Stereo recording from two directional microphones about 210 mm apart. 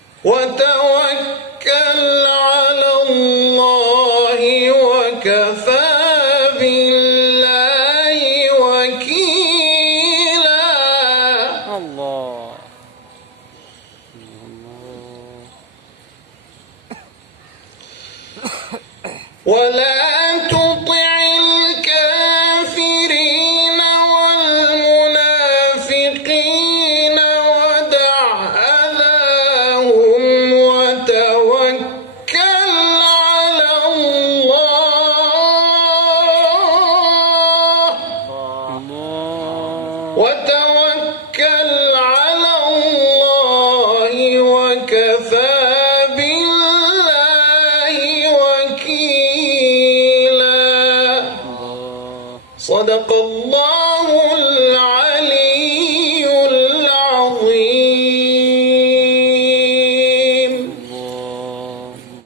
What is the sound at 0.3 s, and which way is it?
Music, 55° left (ahead or behind).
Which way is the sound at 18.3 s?
25° right (ahead or behind).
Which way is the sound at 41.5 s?
50° left (ahead or behind).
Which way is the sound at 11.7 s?
10° left (ahead or behind).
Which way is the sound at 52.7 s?
55° left (ahead or behind).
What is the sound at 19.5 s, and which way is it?
Male singing, 55° left (ahead or behind).